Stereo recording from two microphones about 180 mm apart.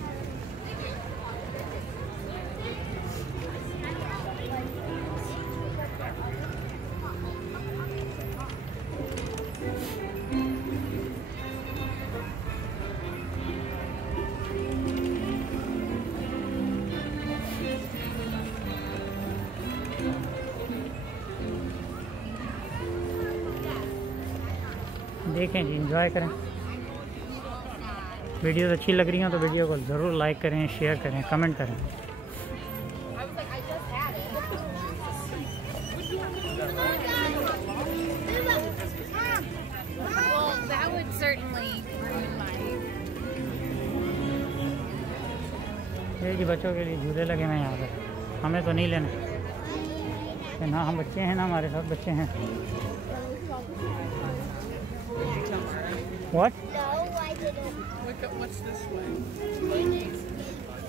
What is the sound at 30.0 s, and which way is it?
Speech, 5° left (ahead or behind).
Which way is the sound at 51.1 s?
15° left (ahead or behind).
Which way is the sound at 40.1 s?
40° right (ahead or behind).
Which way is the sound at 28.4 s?
10° left (ahead or behind).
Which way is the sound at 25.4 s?
10° left (ahead or behind).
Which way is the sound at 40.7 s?
65° right (ahead or behind).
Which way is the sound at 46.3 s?
10° left (ahead or behind).